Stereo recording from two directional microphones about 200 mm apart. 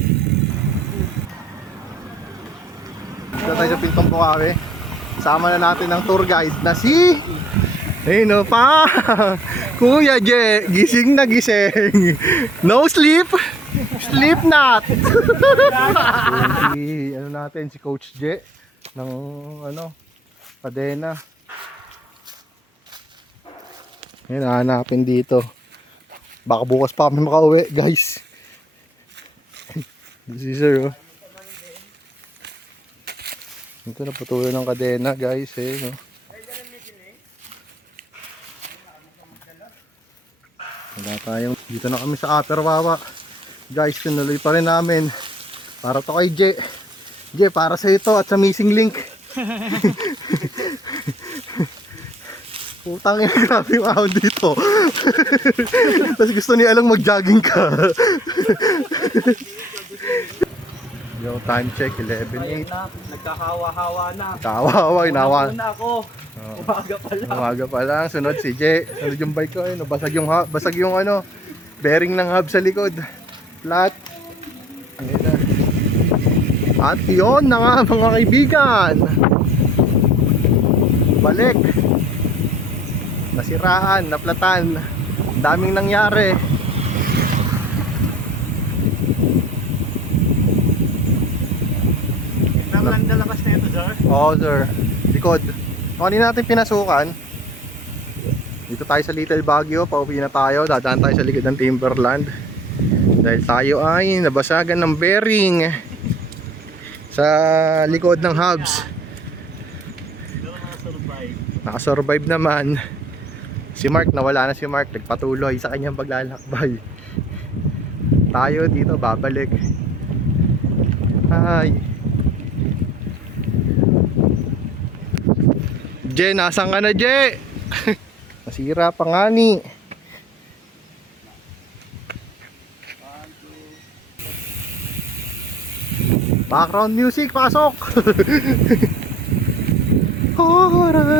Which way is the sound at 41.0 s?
10° left (ahead or behind).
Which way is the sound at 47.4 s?
20° left (ahead or behind).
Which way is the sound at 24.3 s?
5° left (ahead or behind).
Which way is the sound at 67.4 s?
5° left (ahead or behind).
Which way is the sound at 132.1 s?
55° right (ahead or behind).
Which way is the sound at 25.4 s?
50° right (ahead or behind).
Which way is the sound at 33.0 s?
55° right (ahead or behind).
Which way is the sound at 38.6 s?
35° right (ahead or behind).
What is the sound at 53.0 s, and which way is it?
Speech, 20° left (ahead or behind).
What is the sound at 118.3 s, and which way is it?
Speech, 5° left (ahead or behind).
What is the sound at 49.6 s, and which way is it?
A man's voice, 20° left (ahead or behind).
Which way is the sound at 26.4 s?
20° left (ahead or behind).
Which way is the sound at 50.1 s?
20° left (ahead or behind).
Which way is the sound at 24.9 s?
25° left (ahead or behind).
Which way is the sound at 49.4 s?
10° right (ahead or behind).